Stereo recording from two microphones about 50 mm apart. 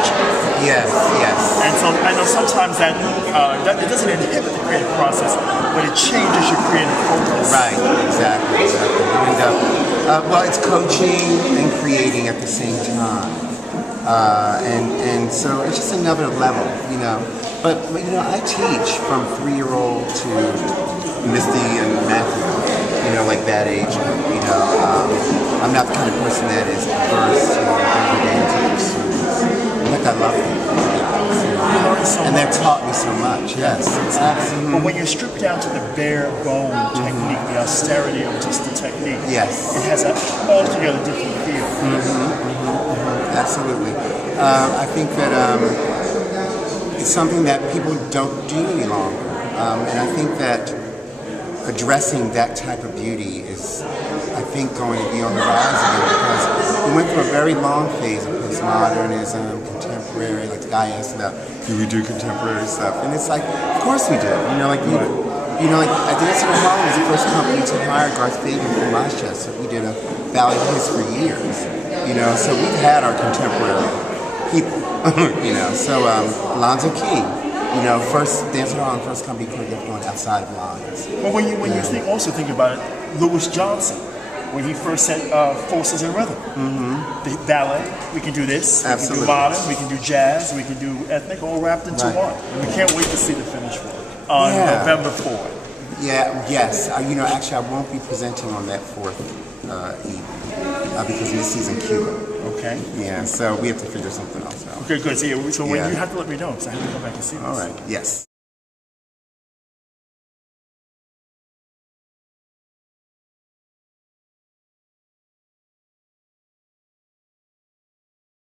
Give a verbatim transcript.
Yes, yes. And so I know sometimes that, uh, that it doesn't inhibit the creative process, but it changes your creative focus. Right, exactly. exactly. You end up, uh, well, it's coaching and creating at the same time. Uh, and, and so it's just another level, you know. But, but you know, I teach from three-year-old to Misty and Matthew, you know, like that age. You know, um, I'm not the kind of person that is averse to every day to pursue. I love them. So and they've taught me so much, yes. Mm-hmm. But when you strip down to the bare bone mm-hmm. technique, the austerity of just the technique, yes. it has an altogether different feel. Mm-hmm. Mm-hmm. Absolutely. Uh, I think that um, it's something that people don't do any longer. Um, and I think that addressing that type of beauty is, I think, going to be on the rise again, because we went through a very long phase of postmodernism, contemporary, like the guy asked about, do we do contemporary stuff? And it's like, of course we do. You know, like, you, you know, like, I Dance in Harlem was the first company to hire Garth Fagan from Rochester. We did a ballet his for years, you know, so we've had our contemporary people, you know. So, um, Alonzo King, you know, first Dance in Harlem, first company choreographed going outside of lines. Well, when you when you, you think, also think about it, Louis Johnson, when he first said uh, Forces in Rhythm, mm-hmm. the ballet, we can do this, Absolutely. we can do modern, we can do jazz, we can do ethnic, all wrapped into right. one. And we can't wait to see the finished work on yeah. November fourth. Yeah, yes. Uh, you know, actually, I won't be presenting on that fourth uh, evening uh, because Missy's in Cuba. Okay. Yeah, so we have to figure something else out. Okay, good. So, yeah, so when yeah. you have to let me know, because I have to come back and see this. All right. Yes.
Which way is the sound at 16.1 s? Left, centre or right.
Centre.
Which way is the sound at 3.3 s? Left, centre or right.
Centre.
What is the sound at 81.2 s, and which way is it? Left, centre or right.
Speech, centre.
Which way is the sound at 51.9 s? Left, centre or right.
Centre.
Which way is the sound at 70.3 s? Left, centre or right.
Centre.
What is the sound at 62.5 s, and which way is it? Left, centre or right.
Speech, centre.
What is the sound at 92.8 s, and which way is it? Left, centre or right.
Speech, centre.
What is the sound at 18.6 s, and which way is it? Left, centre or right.
Speech, centre.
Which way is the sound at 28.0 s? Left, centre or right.
Centre.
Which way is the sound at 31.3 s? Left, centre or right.
Centre.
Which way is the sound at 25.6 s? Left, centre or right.
Centre.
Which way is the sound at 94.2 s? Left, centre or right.
Centre.